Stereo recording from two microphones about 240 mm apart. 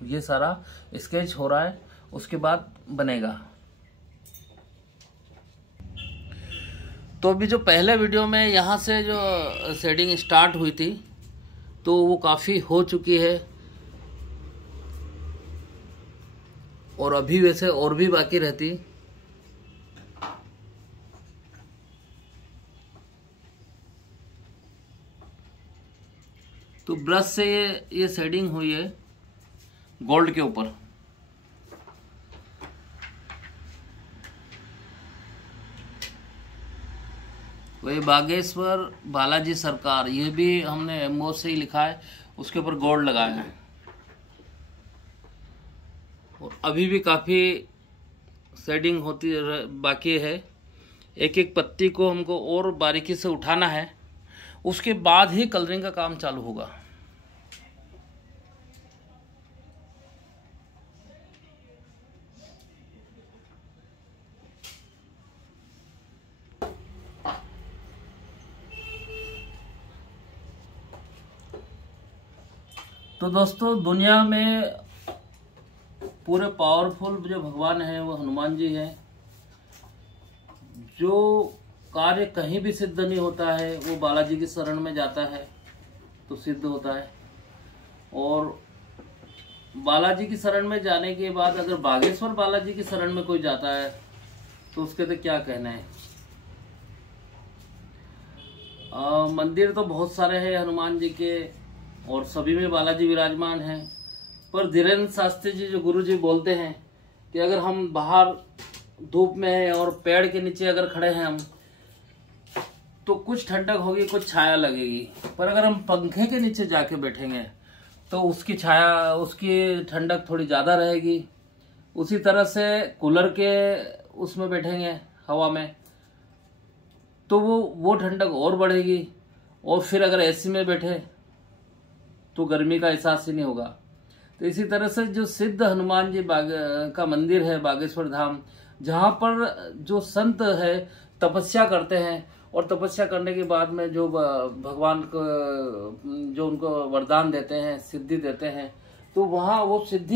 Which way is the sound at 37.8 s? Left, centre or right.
Centre.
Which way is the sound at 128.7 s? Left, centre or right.
Centre.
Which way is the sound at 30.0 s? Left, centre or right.
Centre.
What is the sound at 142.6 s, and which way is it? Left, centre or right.
Speech, centre.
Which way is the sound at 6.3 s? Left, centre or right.
Centre.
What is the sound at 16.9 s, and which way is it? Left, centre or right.
Speech, centre.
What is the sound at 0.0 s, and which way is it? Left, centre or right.
Speech, centre.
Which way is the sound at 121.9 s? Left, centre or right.
Centre.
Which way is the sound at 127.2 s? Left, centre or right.
Centre.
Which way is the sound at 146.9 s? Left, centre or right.
Centre.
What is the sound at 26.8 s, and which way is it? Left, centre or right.
Speech, centre.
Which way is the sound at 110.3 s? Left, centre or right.
Centre.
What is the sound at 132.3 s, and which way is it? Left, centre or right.
Speech, centre.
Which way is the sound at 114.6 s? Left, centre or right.
Centre.